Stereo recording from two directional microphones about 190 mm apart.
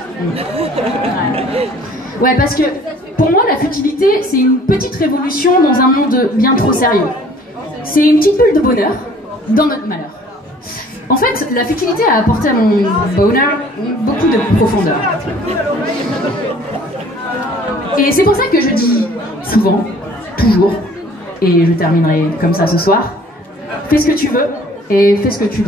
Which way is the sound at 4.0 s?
50° left (ahead or behind).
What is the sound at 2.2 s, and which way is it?
A woman's voice, 50° left (ahead or behind).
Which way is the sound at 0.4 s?
30° right (ahead or behind).